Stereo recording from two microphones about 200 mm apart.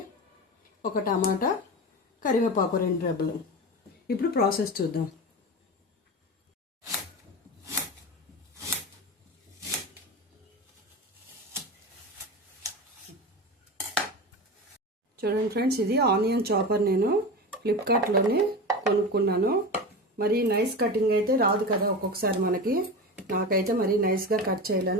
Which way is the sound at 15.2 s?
55° right (ahead or behind).